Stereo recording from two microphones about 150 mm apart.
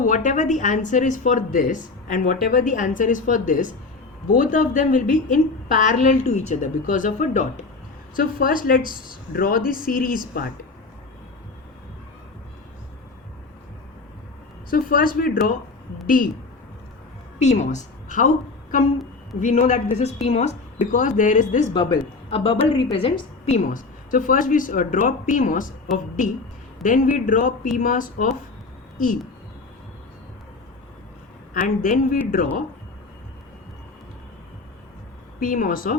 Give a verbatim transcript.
whatever the answer is for this and whatever the answer is for this, both of them will be in parallel to each other because of a dot. So first let's draw the series part. So first we draw D, P MOS. How come we know that this is P MOS? Because there is this bubble. A bubble represents P MOS. So first we uh, draw P MOS of D, then we draw P MOS of E, and then we draw P MOS of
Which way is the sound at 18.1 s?
60° left (ahead or behind).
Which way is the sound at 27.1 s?
60° left (ahead or behind).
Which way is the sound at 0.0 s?
60° left (ahead or behind).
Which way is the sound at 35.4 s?
70° left (ahead or behind).